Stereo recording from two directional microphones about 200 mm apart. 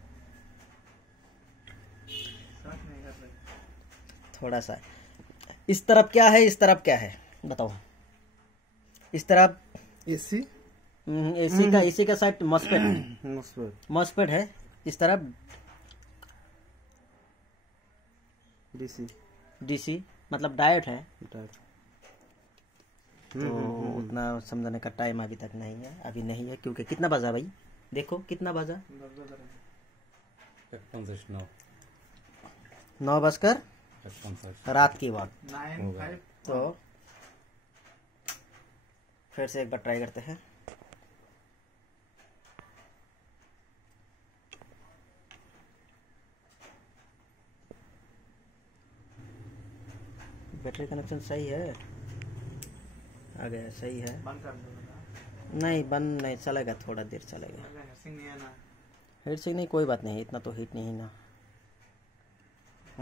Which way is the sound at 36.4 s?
45° left (ahead or behind).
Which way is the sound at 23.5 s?
20° left (ahead or behind).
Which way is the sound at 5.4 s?
25° left (ahead or behind).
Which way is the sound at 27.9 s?
35° left (ahead or behind).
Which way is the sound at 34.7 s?
25° left (ahead or behind).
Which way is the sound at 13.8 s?
25° left (ahead or behind).